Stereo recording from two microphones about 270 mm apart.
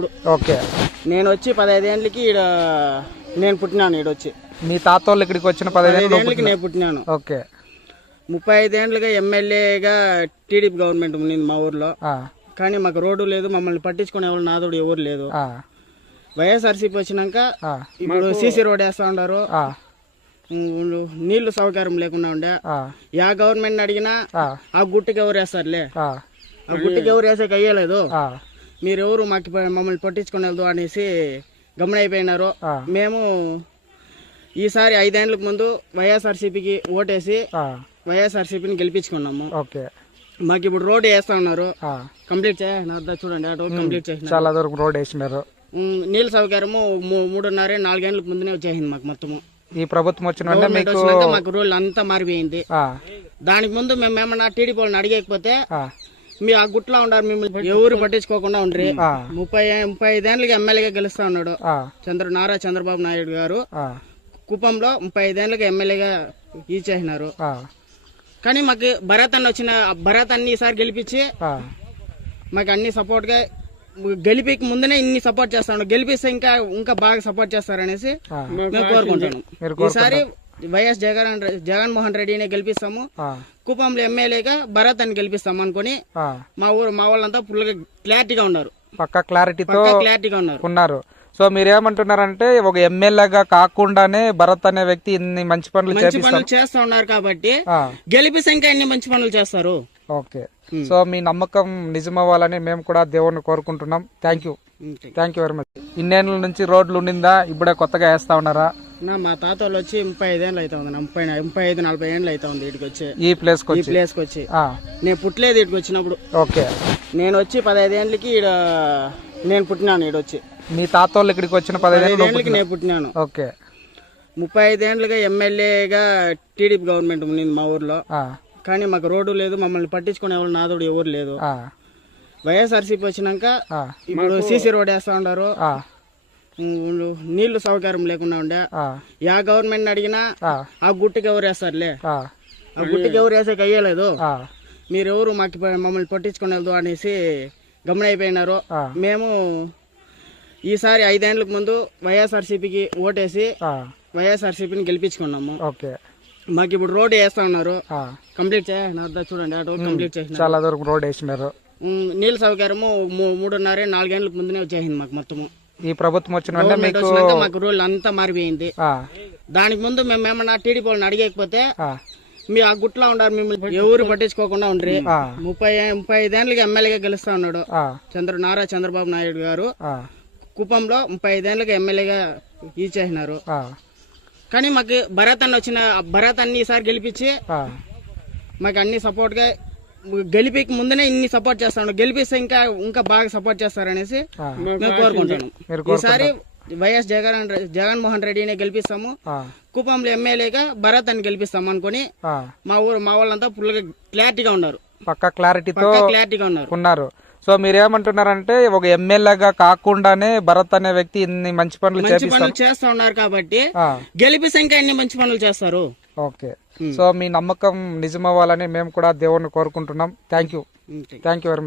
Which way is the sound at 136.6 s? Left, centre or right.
Right.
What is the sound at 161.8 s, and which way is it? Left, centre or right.
A man's voice, right.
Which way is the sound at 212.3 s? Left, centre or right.
Right.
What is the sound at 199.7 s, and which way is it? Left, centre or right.
A man's voice, right.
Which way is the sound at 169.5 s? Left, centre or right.
Right.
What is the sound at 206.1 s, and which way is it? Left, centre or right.
A man's voice, right.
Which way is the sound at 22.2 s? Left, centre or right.
Right.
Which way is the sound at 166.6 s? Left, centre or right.
Right.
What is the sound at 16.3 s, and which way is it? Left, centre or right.
A man's voice, right.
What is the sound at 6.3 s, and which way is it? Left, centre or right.
A man's voice, right.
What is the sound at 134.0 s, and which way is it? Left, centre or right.
Speech, right.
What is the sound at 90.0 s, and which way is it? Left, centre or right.
A man's voice, right.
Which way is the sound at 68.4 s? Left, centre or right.
Right.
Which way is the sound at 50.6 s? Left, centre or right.
Right.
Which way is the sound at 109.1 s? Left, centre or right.
Right.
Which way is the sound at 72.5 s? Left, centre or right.
Right.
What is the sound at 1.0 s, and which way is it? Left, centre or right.
A man's voice, right.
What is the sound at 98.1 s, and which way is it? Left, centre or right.
A man's voice, right.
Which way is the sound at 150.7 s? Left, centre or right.
Right.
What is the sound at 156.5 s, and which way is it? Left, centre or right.
A man's voice, right.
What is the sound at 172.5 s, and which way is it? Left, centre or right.
A man's voice, right.